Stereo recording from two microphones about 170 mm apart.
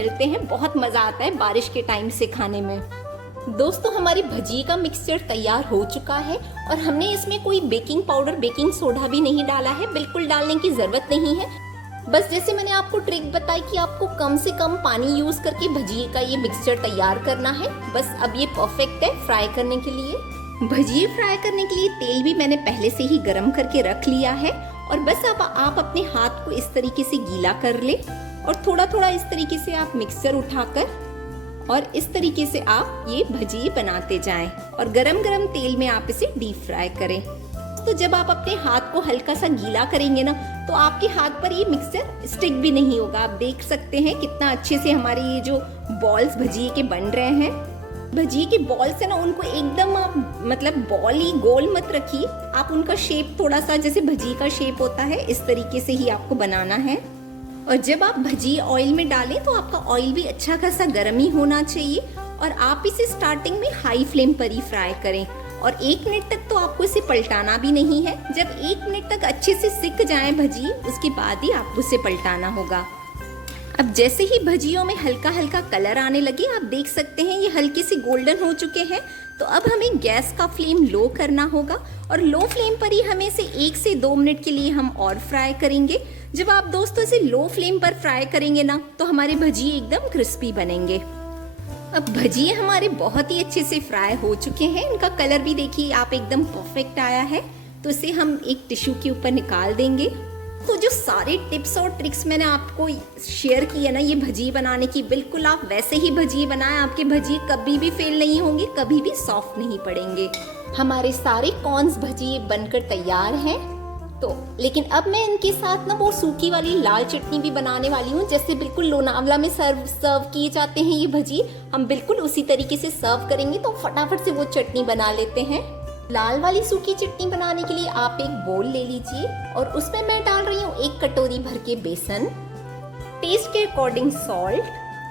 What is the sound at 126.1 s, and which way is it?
A woman's voice, 20° right (ahead or behind).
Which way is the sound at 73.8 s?
70° right (ahead or behind).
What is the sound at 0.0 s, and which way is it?
A woman's voice, 40° right (ahead or behind).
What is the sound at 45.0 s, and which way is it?
A woman's voice, 45° right (ahead or behind).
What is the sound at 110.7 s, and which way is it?
A woman's voice, 25° right (ahead or behind).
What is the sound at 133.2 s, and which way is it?
Speech, centre (ahead or behind).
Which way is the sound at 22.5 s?
45° right (ahead or behind).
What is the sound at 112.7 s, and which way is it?
A woman's voice, 25° right (ahead or behind).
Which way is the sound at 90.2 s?
70° right (ahead or behind).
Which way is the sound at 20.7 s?
55° right (ahead or behind).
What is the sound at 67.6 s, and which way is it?
A woman's voice, 55° right (ahead or behind).